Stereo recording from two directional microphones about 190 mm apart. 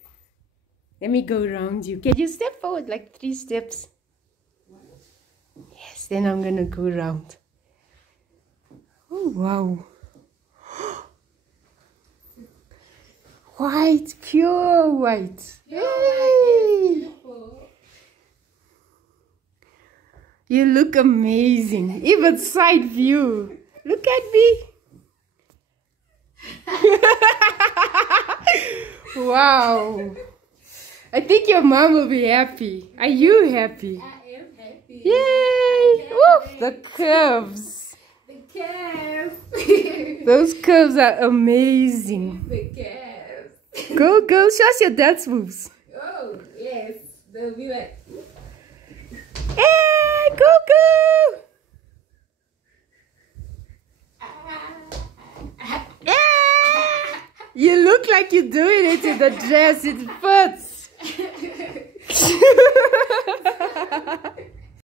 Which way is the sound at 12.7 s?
25° right (ahead or behind).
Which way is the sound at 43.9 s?
20° right (ahead or behind).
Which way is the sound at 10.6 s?
40° right (ahead or behind).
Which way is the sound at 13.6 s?
15° right (ahead or behind).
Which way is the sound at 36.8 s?
25° left (ahead or behind).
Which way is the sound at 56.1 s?
40° right (ahead or behind).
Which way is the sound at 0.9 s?
65° left (ahead or behind).